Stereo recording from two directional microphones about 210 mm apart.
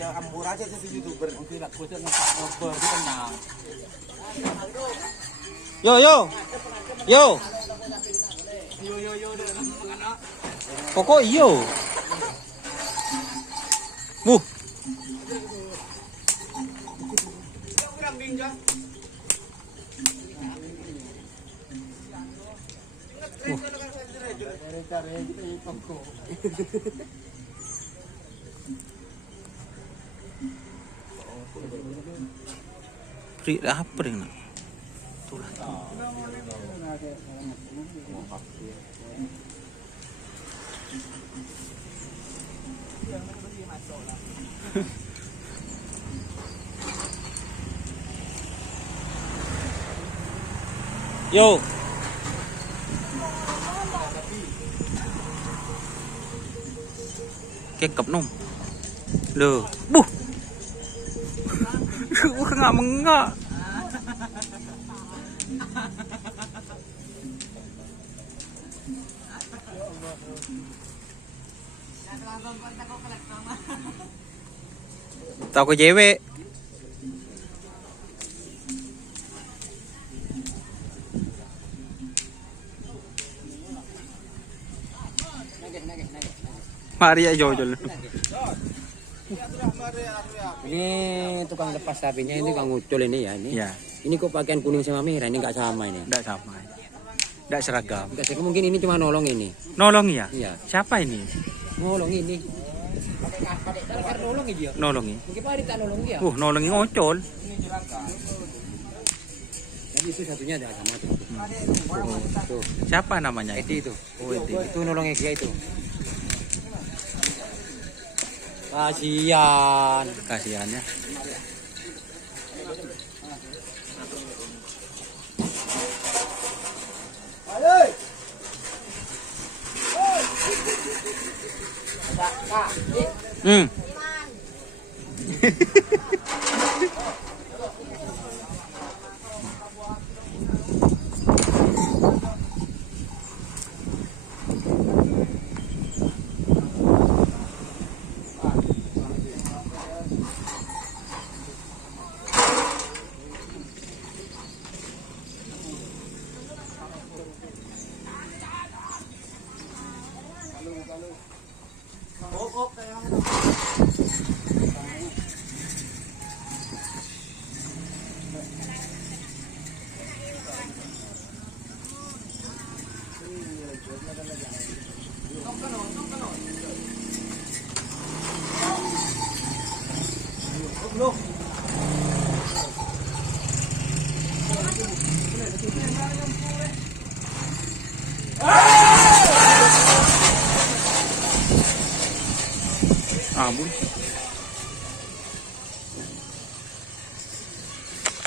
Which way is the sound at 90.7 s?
10° right (ahead or behind).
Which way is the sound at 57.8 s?
5° right (ahead or behind).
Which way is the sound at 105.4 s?
50° right (ahead or behind).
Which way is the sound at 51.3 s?
25° left (ahead or behind).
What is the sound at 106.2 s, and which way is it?
Speech, 10° left (ahead or behind).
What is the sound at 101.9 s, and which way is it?
Speech, 40° right (ahead or behind).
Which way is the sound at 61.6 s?
10° left (ahead or behind).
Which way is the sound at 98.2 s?
40° right (ahead or behind).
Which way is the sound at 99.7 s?
5° left (ahead or behind).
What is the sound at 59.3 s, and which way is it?
Speech, centre (ahead or behind).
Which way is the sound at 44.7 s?
10° left (ahead or behind).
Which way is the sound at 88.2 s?
5° left (ahead or behind).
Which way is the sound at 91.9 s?
45° right (ahead or behind).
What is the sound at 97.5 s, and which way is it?
Speech, 5° left (ahead or behind).